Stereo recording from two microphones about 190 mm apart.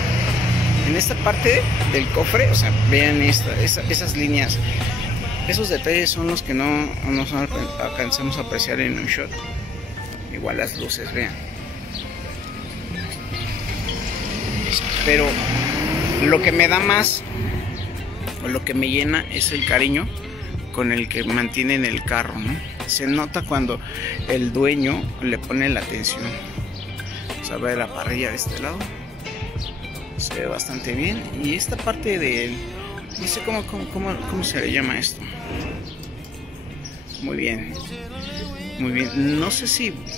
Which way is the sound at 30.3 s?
Centre (ahead or behind).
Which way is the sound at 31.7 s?
Centre (ahead or behind).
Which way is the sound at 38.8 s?
Centre (ahead or behind).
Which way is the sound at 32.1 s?
10° right (ahead or behind).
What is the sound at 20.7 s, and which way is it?
Speech, 5° right (ahead or behind).